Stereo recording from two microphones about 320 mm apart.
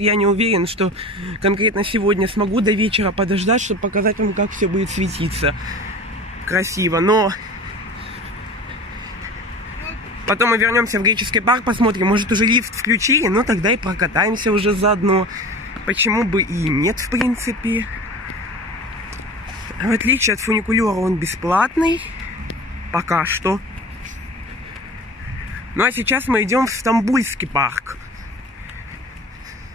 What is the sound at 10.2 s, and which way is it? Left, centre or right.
Speech, centre.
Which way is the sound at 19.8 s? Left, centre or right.
Centre.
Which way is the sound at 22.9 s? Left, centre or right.
Centre.